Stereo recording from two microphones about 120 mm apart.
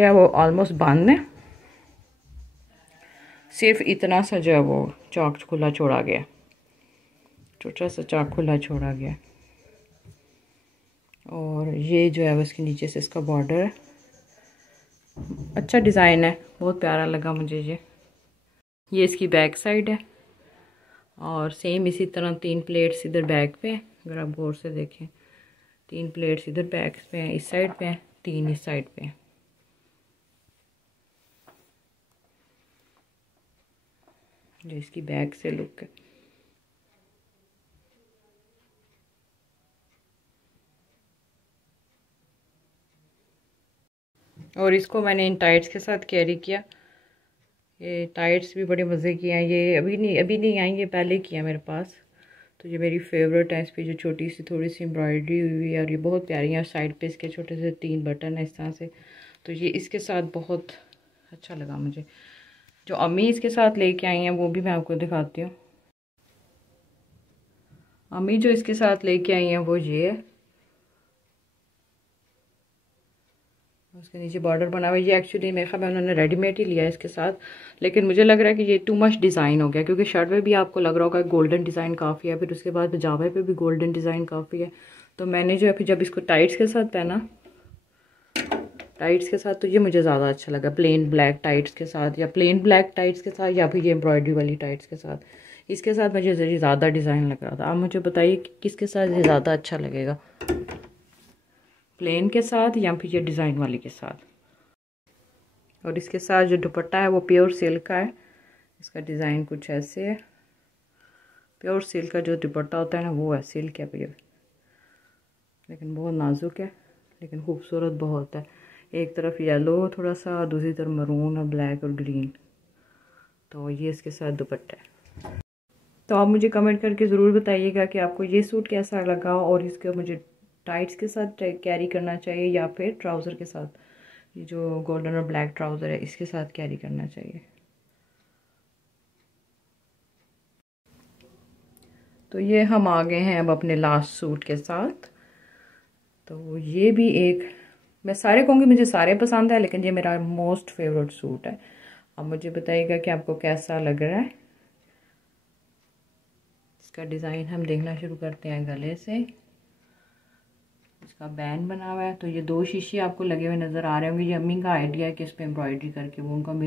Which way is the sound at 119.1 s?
15° left (ahead or behind).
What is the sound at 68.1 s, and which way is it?
A woman's voice, 15° left (ahead or behind).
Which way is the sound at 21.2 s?
Centre (ahead or behind).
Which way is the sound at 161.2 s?
10° left (ahead or behind).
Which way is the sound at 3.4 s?
Centre (ahead or behind).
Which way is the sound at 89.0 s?
15° left (ahead or behind).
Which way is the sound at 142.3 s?
10° left (ahead or behind).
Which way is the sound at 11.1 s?
15° left (ahead or behind).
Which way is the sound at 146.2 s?
15° left (ahead or behind).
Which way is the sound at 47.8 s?
5° left (ahead or behind).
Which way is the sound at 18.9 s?
10° left (ahead or behind).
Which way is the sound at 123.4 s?
15° left (ahead or behind).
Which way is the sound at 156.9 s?
5° left (ahead or behind).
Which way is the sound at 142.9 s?
5° left (ahead or behind).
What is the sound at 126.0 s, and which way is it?
Speech, 20° left (ahead or behind).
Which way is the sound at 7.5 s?
Centre (ahead or behind).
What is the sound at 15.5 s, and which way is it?
Speech, 10° left (ahead or behind).